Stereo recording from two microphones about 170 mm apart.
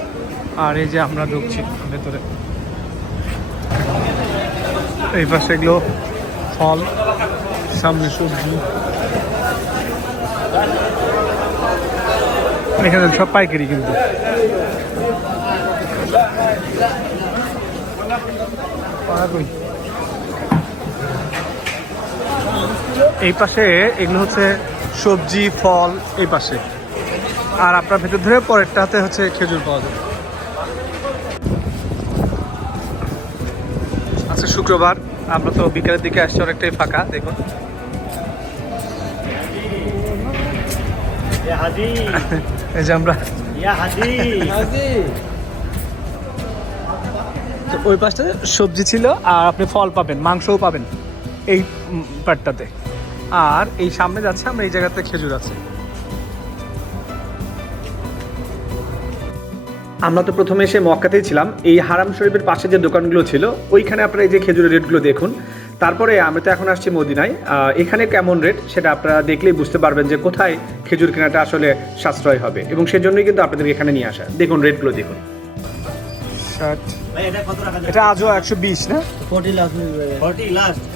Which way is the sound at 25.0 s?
Centre (ahead or behind).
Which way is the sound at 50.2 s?
15° left (ahead or behind).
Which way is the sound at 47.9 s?
40° left (ahead or behind).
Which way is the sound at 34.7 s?
15° left (ahead or behind).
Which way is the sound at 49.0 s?
5° left (ahead or behind).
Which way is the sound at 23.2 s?
10° left (ahead or behind).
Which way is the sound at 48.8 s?
20° left (ahead or behind).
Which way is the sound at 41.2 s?
Centre (ahead or behind).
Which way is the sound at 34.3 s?
30° left (ahead or behind).